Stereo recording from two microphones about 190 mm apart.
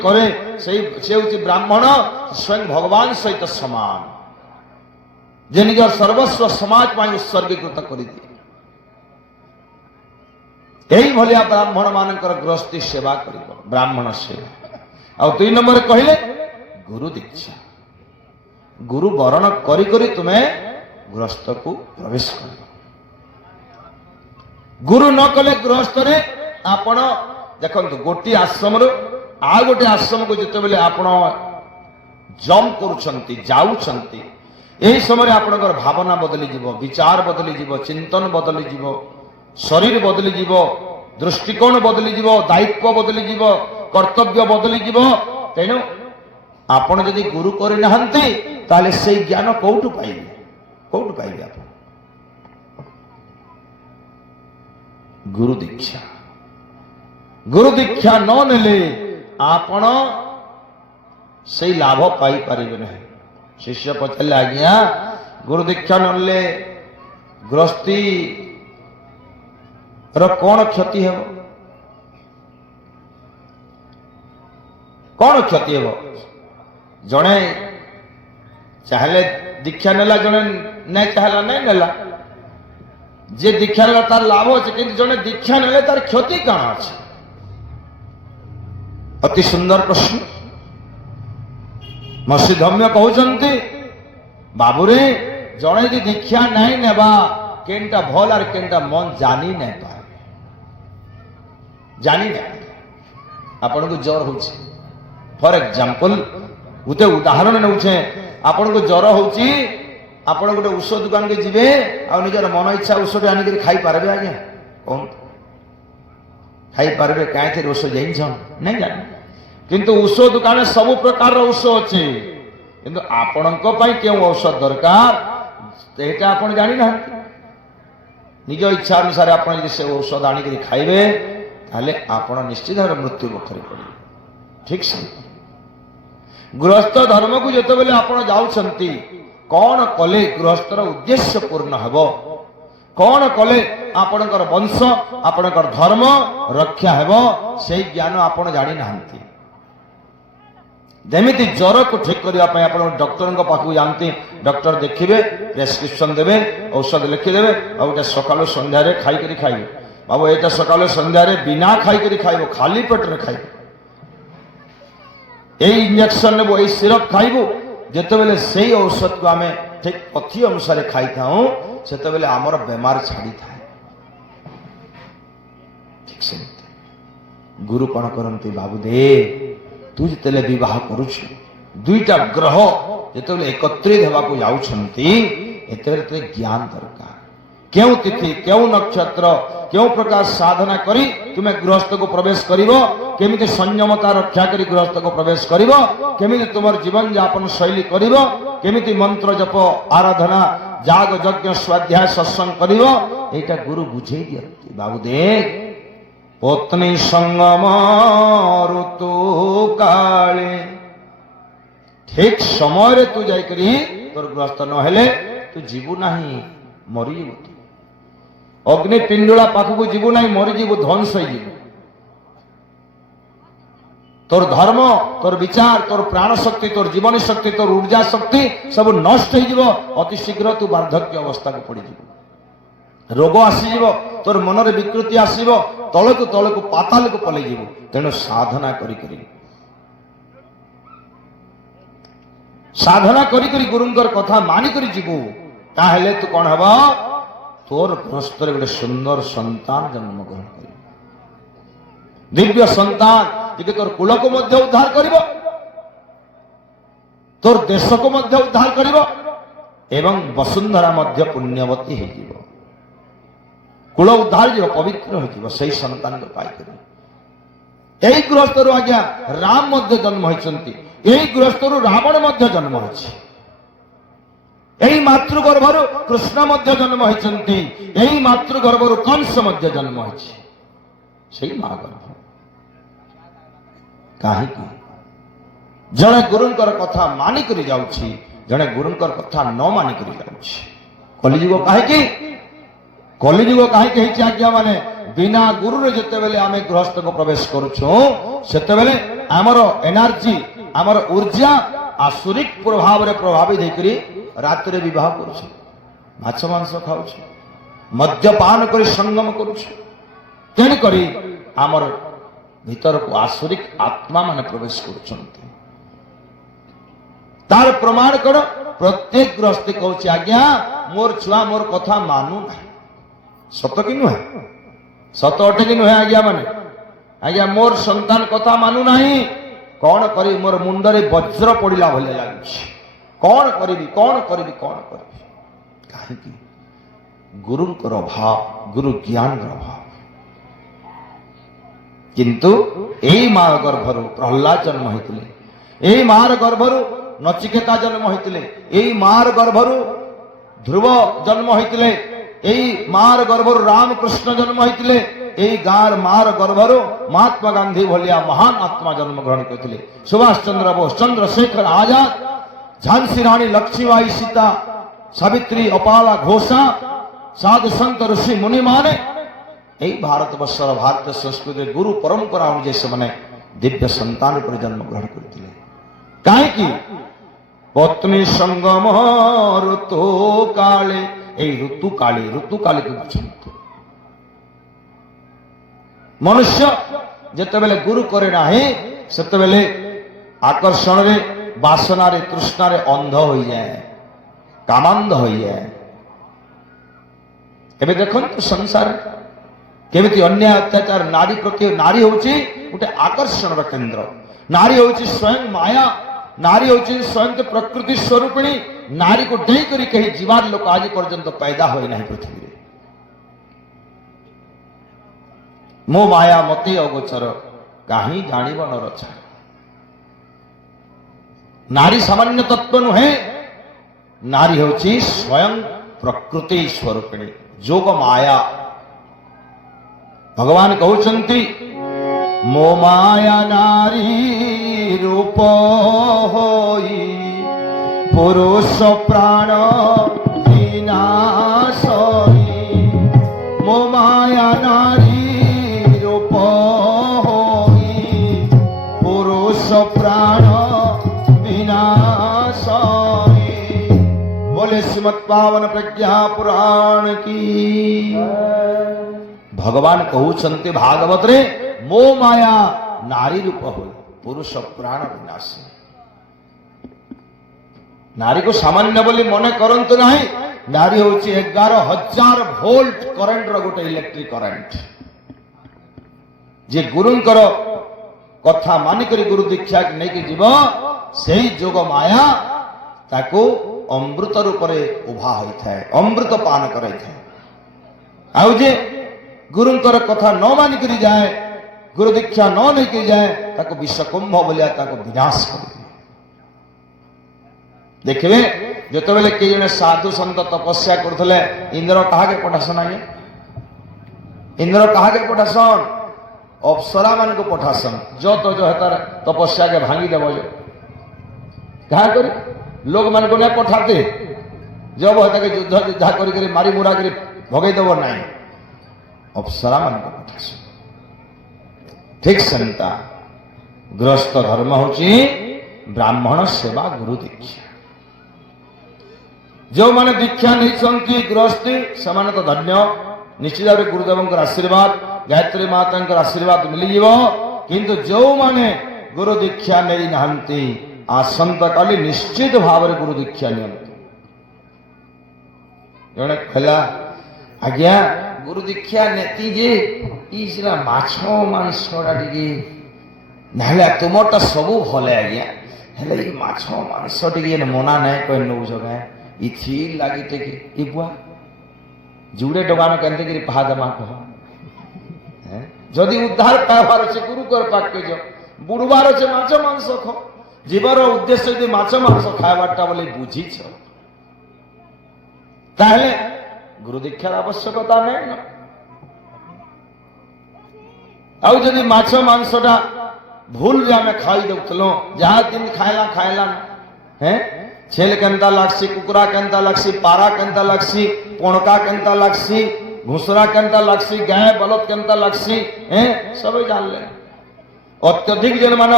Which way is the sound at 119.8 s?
30° left (ahead or behind).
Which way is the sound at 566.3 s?
30° left (ahead or behind).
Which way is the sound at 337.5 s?
30° left (ahead or behind).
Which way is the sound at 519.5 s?
25° left (ahead or behind).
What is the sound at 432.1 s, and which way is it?
Music, 30° left (ahead or behind).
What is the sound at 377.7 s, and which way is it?
A man's voice, 30° left (ahead or behind).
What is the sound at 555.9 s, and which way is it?
A man's voice, 25° left (ahead or behind).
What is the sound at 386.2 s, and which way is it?
A man's voice, 30° left (ahead or behind).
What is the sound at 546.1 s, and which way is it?
Speech, 30° left (ahead or behind).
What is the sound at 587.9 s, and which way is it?
A man's voice, 30° left (ahead or behind).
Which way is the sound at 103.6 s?
30° left (ahead or behind).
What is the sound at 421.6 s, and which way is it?
A man's voice, 30° left (ahead or behind).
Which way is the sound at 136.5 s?
30° left (ahead or behind).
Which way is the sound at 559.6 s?
30° left (ahead or behind).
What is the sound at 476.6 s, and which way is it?
A man's voice, 30° left (ahead or behind).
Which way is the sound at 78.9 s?
30° left (ahead or behind).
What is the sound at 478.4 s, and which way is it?
Mantra, 30° left (ahead or behind).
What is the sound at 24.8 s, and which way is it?
A man's voice, 30° left (ahead or behind).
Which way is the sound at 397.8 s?
30° left (ahead or behind).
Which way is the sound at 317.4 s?
30° left (ahead or behind).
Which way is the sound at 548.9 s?
30° left (ahead or behind).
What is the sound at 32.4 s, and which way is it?
A man's voice, 30° left (ahead or behind).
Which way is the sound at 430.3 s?
30° left (ahead or behind).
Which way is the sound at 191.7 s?
30° left (ahead or behind).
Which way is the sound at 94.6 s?
30° left (ahead or behind).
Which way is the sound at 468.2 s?
30° left (ahead or behind).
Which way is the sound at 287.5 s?
30° left (ahead or behind).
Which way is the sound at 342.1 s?
30° left (ahead or behind).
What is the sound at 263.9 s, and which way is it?
A man's voice, 30° left (ahead or behind).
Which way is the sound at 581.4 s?
30° left (ahead or behind).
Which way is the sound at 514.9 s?
30° left (ahead or behind).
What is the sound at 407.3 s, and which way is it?
A man's voice, 30° left (ahead or behind).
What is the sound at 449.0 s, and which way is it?
Music, 30° left (ahead or behind).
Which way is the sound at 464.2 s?
30° left (ahead or behind).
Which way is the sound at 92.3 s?
30° left (ahead or behind).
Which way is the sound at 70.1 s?
30° left (ahead or behind).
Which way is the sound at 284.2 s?
30° left (ahead or behind).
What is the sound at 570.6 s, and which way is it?
A man's voice, 30° left (ahead or behind).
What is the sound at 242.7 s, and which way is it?
A man's voice, 30° left (ahead or behind).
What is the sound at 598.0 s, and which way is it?
A man's voice, 30° left (ahead or behind).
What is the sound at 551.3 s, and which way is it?
A man's voice, 30° left (ahead or behind).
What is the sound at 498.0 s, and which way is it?
A man's voice, 30° left (ahead or behind).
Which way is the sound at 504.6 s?
30° left (ahead or behind).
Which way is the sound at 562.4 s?
30° left (ahead or behind).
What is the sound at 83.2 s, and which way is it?
A man's voice, 30° left (ahead or behind).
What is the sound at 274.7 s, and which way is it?
A man's voice, 30° left (ahead or behind).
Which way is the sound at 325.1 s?
30° left (ahead or behind).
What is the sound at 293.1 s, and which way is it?
A man's voice, 30° left (ahead or behind).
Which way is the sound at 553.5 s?
30° left (ahead or behind).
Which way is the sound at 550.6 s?
30° left (ahead or behind).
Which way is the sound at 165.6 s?
30° left (ahead or behind).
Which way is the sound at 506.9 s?
25° left (ahead or behind).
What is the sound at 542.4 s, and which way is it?
Speech, 30° left (ahead or behind).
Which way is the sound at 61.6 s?
30° left (ahead or behind).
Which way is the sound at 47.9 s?
30° left (ahead or behind).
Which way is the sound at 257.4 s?
30° left (ahead or behind).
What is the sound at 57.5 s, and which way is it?
A man's voice, 30° left (ahead or behind).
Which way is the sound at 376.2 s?
30° left (ahead or behind).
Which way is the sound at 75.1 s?
30° left (ahead or behind).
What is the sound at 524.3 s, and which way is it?
A man's voice, 30° left (ahead or behind).